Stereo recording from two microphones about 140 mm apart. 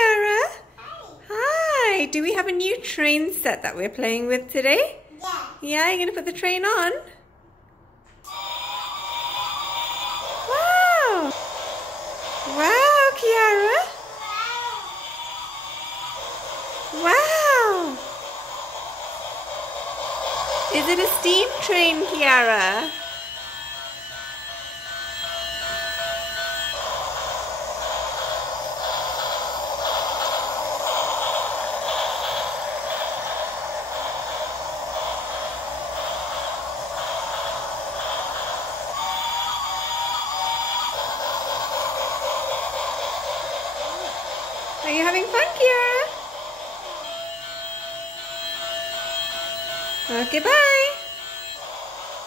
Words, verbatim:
Sarah. Hi. Do we have a new train set that we're playing with today? Yeah. Yeah, you're going to put the train on? Wow. Wow, Kiara. Wow. Is it a steam train, Kiara? Are you having fun, Kiara? Okay, bye.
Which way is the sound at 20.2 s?
Centre (ahead or behind).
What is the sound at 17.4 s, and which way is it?
Cat, centre (ahead or behind).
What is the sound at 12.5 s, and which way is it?
Babbling, centre (ahead or behind).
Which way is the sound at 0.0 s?
5° left (ahead or behind).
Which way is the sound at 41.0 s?
25° left (ahead or behind).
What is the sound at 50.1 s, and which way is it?
Music, 5° left (ahead or behind).